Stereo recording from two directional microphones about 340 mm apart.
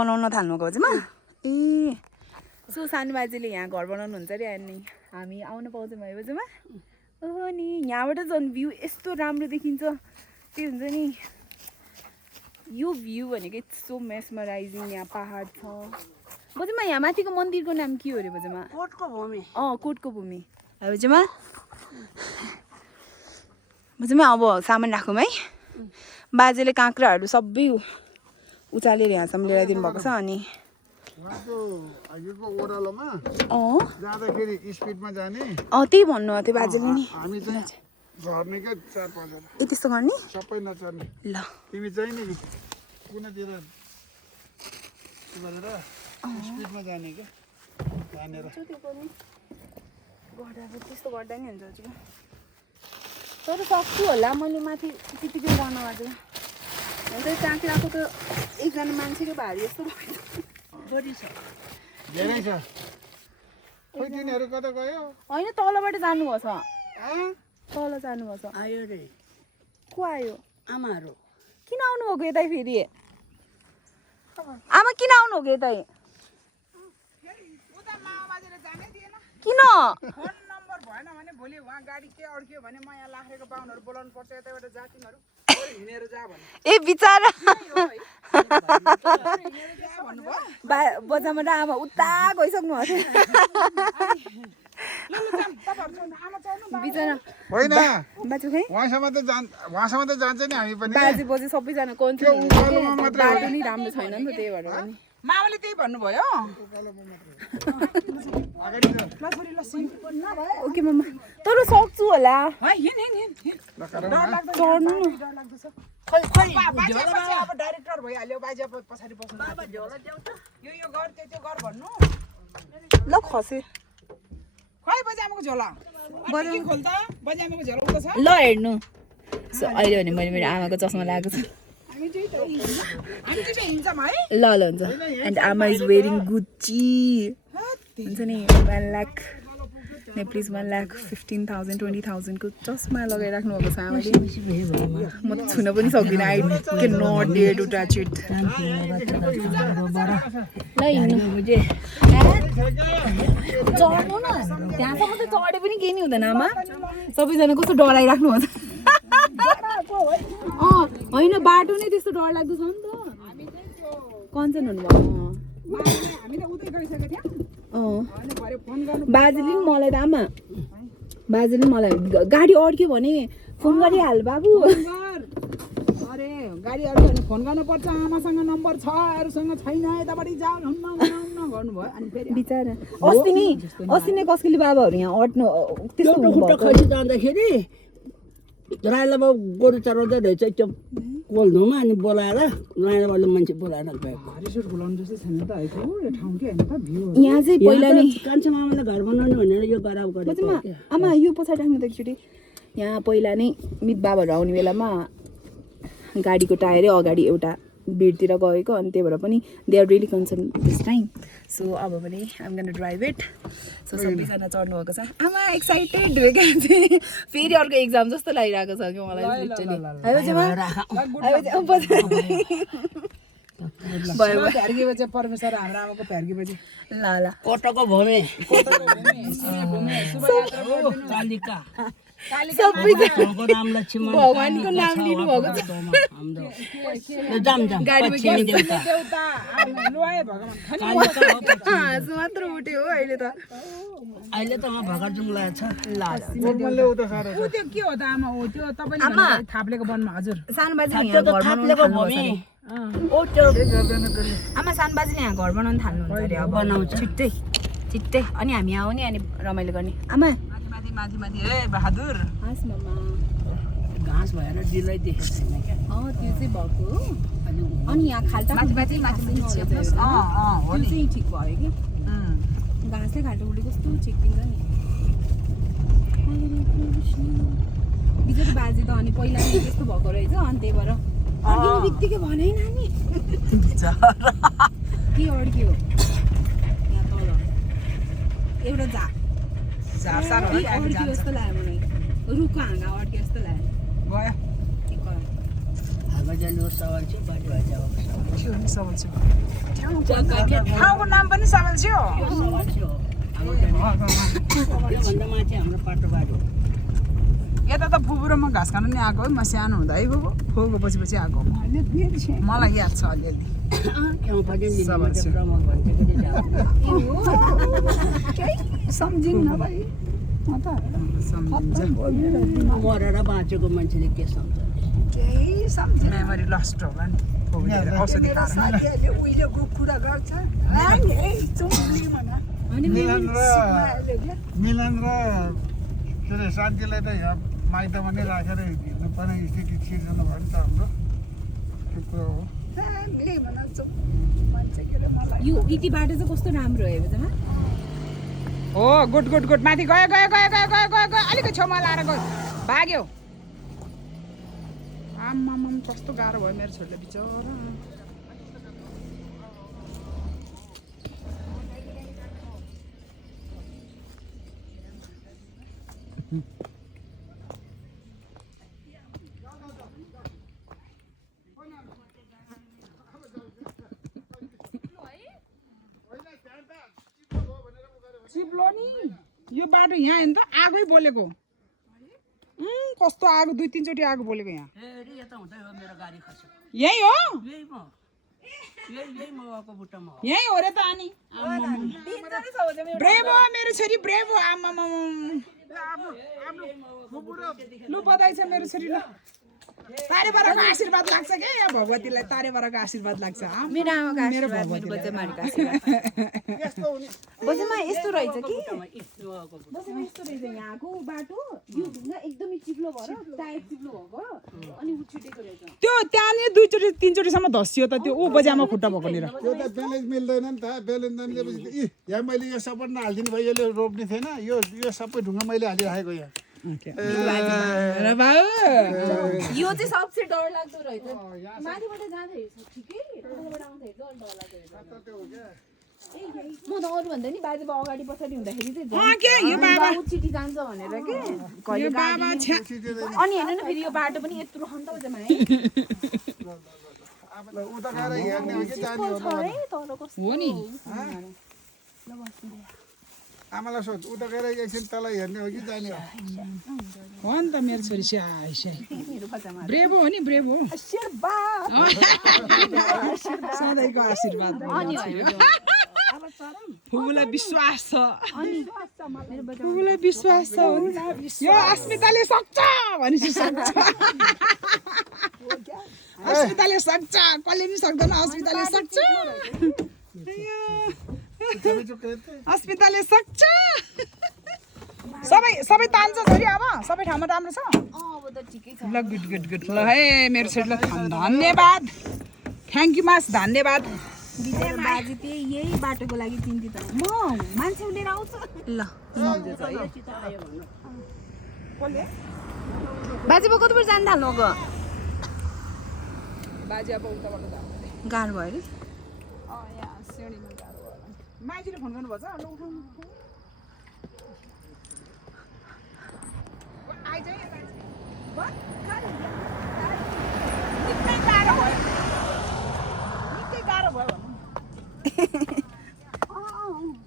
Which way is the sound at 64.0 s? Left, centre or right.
Centre.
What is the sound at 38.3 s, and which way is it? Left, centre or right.
Speech, right.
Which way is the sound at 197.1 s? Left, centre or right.
Centre.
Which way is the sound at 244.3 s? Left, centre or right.
Left.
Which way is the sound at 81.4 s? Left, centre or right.
Centre.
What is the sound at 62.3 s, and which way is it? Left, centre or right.
Speech, centre.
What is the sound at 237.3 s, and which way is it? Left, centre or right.
Speech, centre.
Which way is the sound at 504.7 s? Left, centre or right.
Left.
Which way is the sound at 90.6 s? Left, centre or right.
Centre.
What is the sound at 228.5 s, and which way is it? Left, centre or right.
Speech, centre.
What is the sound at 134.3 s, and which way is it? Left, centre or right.
Speech, left.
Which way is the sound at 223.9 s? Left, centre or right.
Centre.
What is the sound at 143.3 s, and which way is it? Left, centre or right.
Speech, left.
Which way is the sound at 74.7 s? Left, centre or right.
Centre.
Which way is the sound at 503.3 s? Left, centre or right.
Left.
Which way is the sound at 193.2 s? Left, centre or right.
Centre.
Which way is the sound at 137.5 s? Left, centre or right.
Centre.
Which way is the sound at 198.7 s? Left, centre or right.
Left.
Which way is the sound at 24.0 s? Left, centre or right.
Centre.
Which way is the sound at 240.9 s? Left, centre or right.
Centre.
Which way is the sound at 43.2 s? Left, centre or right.
Centre.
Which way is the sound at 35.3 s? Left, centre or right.
Centre.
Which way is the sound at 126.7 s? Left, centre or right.
Right.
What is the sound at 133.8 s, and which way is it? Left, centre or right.
Speech, centre.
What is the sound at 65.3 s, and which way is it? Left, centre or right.
A woman's voice, centre.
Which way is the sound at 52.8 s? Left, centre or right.
Centre.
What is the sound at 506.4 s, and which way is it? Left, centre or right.
Vehicle, right.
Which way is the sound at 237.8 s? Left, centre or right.
Centre.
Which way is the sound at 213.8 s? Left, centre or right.
Centre.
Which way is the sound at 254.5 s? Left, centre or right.
Centre.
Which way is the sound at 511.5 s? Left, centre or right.
Centre.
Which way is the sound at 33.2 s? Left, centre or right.
Left.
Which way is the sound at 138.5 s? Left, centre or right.
Centre.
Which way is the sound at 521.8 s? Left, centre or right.
Centre.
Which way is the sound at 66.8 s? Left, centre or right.
Left.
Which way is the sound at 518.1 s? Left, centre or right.
Centre.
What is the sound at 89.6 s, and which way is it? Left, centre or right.
A woman's voice, left.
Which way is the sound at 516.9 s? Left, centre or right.
Right.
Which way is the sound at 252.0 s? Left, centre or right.
Centre.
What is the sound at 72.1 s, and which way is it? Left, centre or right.
Speech, centre.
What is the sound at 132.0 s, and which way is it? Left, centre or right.
Speech, right.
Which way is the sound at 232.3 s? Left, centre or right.
Centre.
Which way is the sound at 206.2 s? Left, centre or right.
Centre.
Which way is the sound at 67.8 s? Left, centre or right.
Centre.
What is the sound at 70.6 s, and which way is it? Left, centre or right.
Speech, left.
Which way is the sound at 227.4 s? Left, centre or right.
Left.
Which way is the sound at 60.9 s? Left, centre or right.
Left.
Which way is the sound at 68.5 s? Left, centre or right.
Left.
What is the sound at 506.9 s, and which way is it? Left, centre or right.
Speech, right.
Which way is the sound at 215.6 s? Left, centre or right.
Centre.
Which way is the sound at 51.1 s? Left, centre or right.
Centre.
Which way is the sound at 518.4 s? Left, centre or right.
Centre.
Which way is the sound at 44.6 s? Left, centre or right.
Right.